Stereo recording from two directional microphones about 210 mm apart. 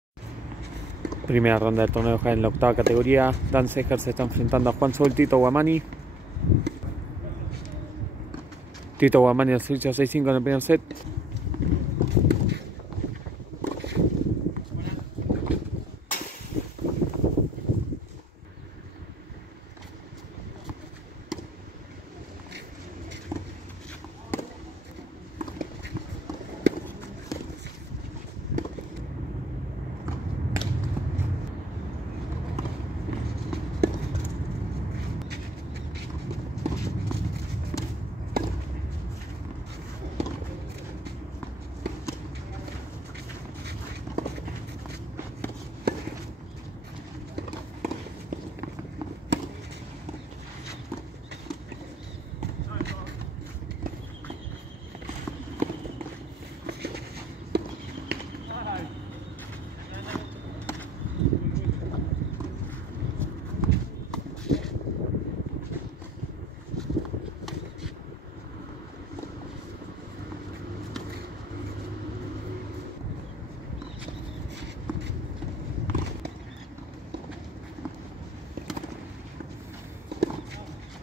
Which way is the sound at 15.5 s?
5° right (ahead or behind).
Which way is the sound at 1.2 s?
10° right (ahead or behind).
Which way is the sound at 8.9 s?
10° right (ahead or behind).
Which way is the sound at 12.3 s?
50° right (ahead or behind).